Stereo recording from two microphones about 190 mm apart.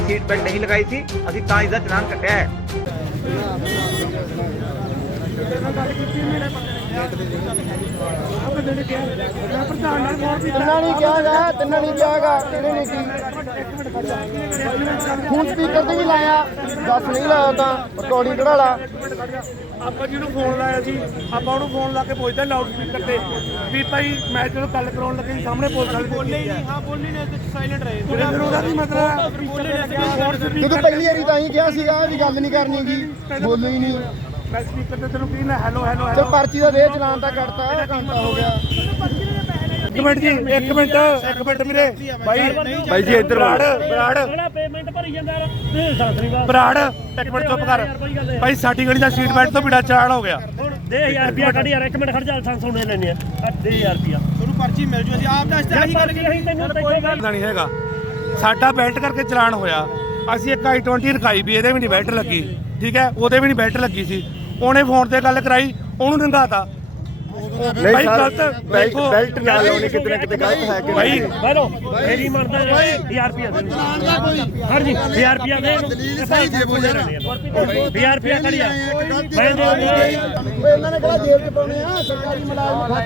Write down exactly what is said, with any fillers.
Seat belt नहीं लगाई थी अभी ਤਾਂ इसका चलान कटिया है। ਹੁਣ ਸਪੀਕਰ ਤੇ ਵੀ ਲਾਇਆ दस नहीं लाया ਤਾਂ ਰਿਕਾਰਡਿੰਗ ਕਢਾ ਲਾ। ਆਪਾਂ ਜਿਹਨੂੰ ਫੋਨ ਲਾਇਆ ਸੀ ਆਪਾਂ ਉਹਨੂੰ ਫੋਨ ਲਾ ਕੇ ਪੁੱਛਦੇ ਲਾਊਡ ਸਪੀਕਰ ਤੇ ਵੀ ਭਾਈ ਮੈਂ ਜਦੋਂ ਗੱਲ ਕਰਾਉਣ ਲੱਗੇ ਸਾਹਮਣੇ ਪੁਲਿਸ ਵਾਲੇ ਬੋਲੇ ਨਹੀਂ ਹਾਂ ਬੋਲੇ ਨੇ ਤੇ ਸਾਇਲੈਂਟ ਰਹੇ ਫਿਰ ਉਹਦਾ ਕੀ ਮਤਲਬ ਬੋਲੇ ਨੇ ਜਦੋਂ ਪਹਿਲੀ ਵਾਰੀ ਤਾਂ ਹੀ ਕਿਹਾ ਸੀਗਾ ਵੀ ਗੱਲ ਨਹੀਂ ਕਰਨੀ ਗੀ ਬੋਲੇ ਹੀ ਨਹੀਂ ਮੈਂ ਸਪੀਕਰ ਤੇ ਤੈਨੂੰ ਕੀ ਨਾ ਹੈਲੋ ਹੈਲੋ ਤੇ ਪਰਚੀ ਦਾ ਦੇ ਚਲਾਨ ਤਾਂ ਕੱਟਤਾ ਘੰਟਾ ਹੋ ਗਿਆ। ਇੱਕ ਮਿੰਟ ਜੀ ਇੱਕ ਮਿੰਟ ਇੱਕ ਮਿੰਟ ਵੀਰੇ ਭਾਈ ਭਾਈ ਜੀ ਇੱਧਰ ਬਰਾੜ ਬਰਾੜ ਜਿਹੜਾ ਪੇਮੈਂਟ ਭਰੀ ਜਾਂਦਾ ਤੇ ਸਾਸਰੀ ਬਾਤ ਬਰਾੜ ਇੱਕ ਮਿੰਟ ਚੁੱਪ ਕਰ ਭਾਈ ਸਾਡੀ ਗਲੀ ਦਾ ਸੀਟ ਬੈਲਟ ਤੋਂ ਬਿਨਾਂ ਚਲਾਨ ਹੋ ਗਿਆ ਦੇ ਹਜ਼ਾਰ ਰੁਪਿਆ ਕੱਢ ਯਾਰ ਇੱਕ ਮਿੰਟ ਖੜ ਜਾ ਲਾਇਸੈਂਸ ਹੋਣੇ ਲੈਣੇ ਆ ਦੇ ਹਜ਼ਾਰ ਰੁਪਿਆ ਤੁਹਾਨੂੰ ਪਰਚੀ ਮਿਲ ਜੂ ਅਸੀਂ ਆਪ ਦਾ ਆਹੀ ਗੱਲ ਕਿ ਤੈਨੂੰ ਕੋਈ ਗੱਲ ਨਹੀਂ ਹੈਗਾ ਸਾਡਾ ਬੈਲਟ ਕਰਕੇ ਚਲਾਨ ਹੋਇਆ ਅਸੀਂ ਇੱਕ ਆਈ ਟਵੰਟੀ ਰਖਾਈ ਵੀ ਇਹਦੇ ਵੀ ਨਹੀਂ ਬੈਲਟ ਲੱਗੀ ਠੀਕ ਹੈ ਉਹਦੇ ਵੀ ਨਹੀਂ ਬੈਲਟ ਲੱਗੀ ਸੀ ਉਹਨੇ ਫੋਨ ਤੇ ਗੱਲ ਕਰਾਈ ਉਹਨੂੰ ਰੰਗਾਤਾ ਭਾਈ ਗਲਤ ਬੈਲਟ ਨਾਲ ਲਾਉਣੀ ਕਿਤੇ ਕਿਤੇ ਗਲਤ ਹੈ ਕਿ ਭਾਈ ਬੈਲੋ ਮੇਰੀ ਮੰਨਦਾ ਹਜ਼ਾਰ ਰੁਪਿਆ ਦੇ ਹਰ ਜੀ ਹਜ਼ਾਰ ਰੁਪਿਆ ਦੇ ਹਜ਼ਾਰ ਰੁਪਿਆ ਕਰੀਆ ਮੈਂ ਦੇ ਇਹਨਾਂ ਨੇ ਕਿਹਾ ਜੇਬ ਚ ਪਾਉਣੇ ਆ ਸਰਕਾਰੀ ਮੁਲਾਜ਼ਮ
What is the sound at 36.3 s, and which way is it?
Speech, 35° right (ahead or behind).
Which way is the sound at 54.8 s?
35° left (ahead or behind).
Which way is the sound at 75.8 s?
70° left (ahead or behind).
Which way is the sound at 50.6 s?
65° left (ahead or behind).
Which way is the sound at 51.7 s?
50° left (ahead or behind).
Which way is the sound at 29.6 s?
10° left (ahead or behind).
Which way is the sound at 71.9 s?
80° left.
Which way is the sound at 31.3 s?
35° right (ahead or behind).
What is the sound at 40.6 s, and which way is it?
A man's voice, 20° left (ahead or behind).